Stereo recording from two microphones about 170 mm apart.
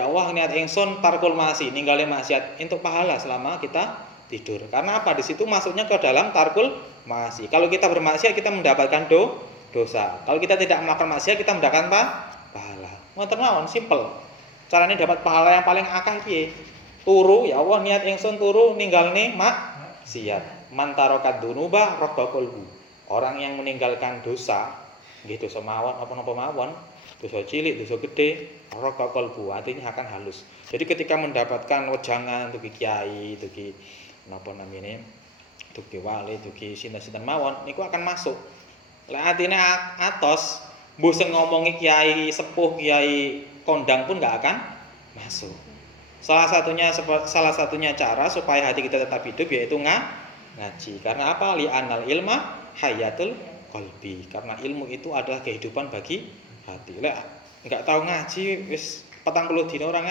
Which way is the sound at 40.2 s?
45° left (ahead or behind).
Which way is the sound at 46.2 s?
40° left (ahead or behind).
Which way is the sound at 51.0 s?
50° left (ahead or behind).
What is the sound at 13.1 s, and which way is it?
A man's voice, 40° left (ahead or behind).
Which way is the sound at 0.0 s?
45° left (ahead or behind).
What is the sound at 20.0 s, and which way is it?
A man's voice, 40° left (ahead or behind).